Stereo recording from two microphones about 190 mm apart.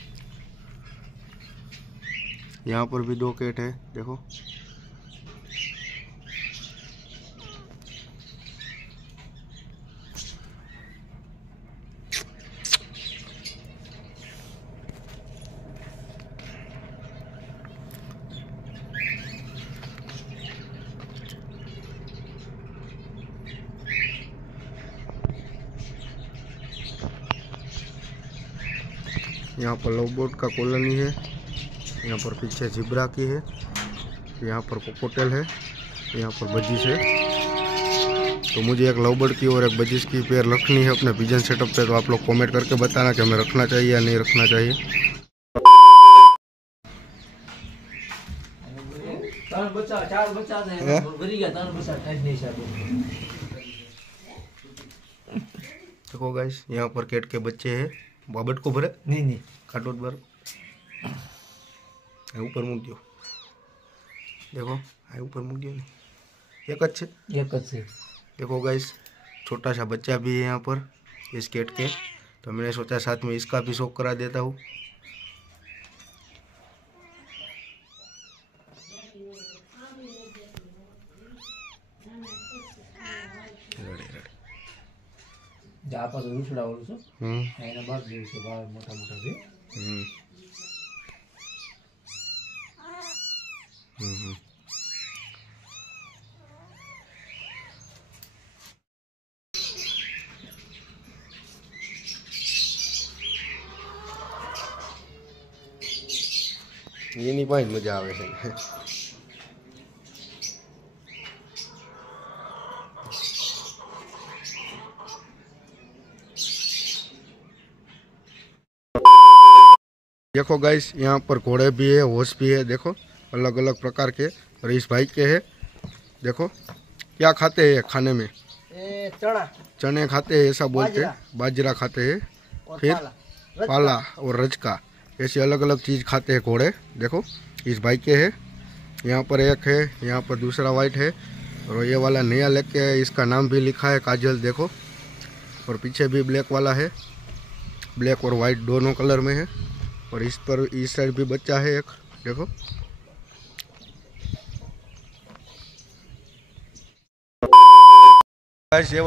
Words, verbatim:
यहाँ पर भी दो कैट है, देखो। यहाँ पर लवबर्ड का कॉलोनी है, यहाँ पर पीछे जिब्रा की है, यहाँ पर कोकोटेल है, यहाँ पर बजिश है। तो मुझे एक लवबर्ड की और एक बजिश की पेयर रखनी है अपने पिजन सेटअप पे। तो आप लोग कमेंट करके बताना कि हमें रखना चाहिए या नहीं रखना चाहिए। देखो गाइस, यहाँ पर कैट के बच्चे हैं। बाबट को भरे नहीं नहीं काटोत भर ऊपर मूक दो। देखो ऊपर मूक दियो नहीं, एक अच्छे एक अच्छे। देखो गाइस, छोटा सा बच्चा भी है यहाँ पर इस कैट के। तो मैंने सोचा साथ में इसका भी शौक करा देता हूँ। जापा जरूर छुड़ावो छो हम्म एना बाद जे से बार मोटा मोटा जे हम्म हम्म ये नहीं पाई मजा आवे छे। देखो गाइस, यहाँ पर घोड़े भी है, होश भी है, देखो अलग अलग प्रकार के। और इस भाई के है, देखो क्या खाते हैं खाने में, ए, चना चने खाते हैं ऐसा बोलते हैं, बाजरा खाते हैं, फिर पाला, पाला और रजका ऐसी अलग अलग चीज खाते हैं घोड़े। देखो इस भाई के है, यहाँ पर एक है, यहाँ पर दूसरा वाइट है, और ये वाला नया लेके है, इसका नाम भी लिखा है काजल। देखो, और पीछे भी ब्लैक वाला है, ब्लैक और वाइट दोनों कलर में है। और इस पर इस साइड भी बच्चा है एक, देखो। ये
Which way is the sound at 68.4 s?
5° right (ahead or behind).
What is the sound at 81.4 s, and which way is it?
Cat, 5° left (ahead or behind).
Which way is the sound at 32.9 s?
10° left (ahead or behind).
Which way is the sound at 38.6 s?
Centre (ahead or behind).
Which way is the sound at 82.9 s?
5° right (ahead or behind).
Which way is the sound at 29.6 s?
10° left (ahead or behind).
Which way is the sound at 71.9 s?
25° left (ahead or behind).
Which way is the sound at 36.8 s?
55° left (ahead or behind).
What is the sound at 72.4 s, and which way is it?
Speech, centre (ahead or behind).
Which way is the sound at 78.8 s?
15° left (ahead or behind).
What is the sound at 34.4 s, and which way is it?
Speech, 5° left (ahead or behind).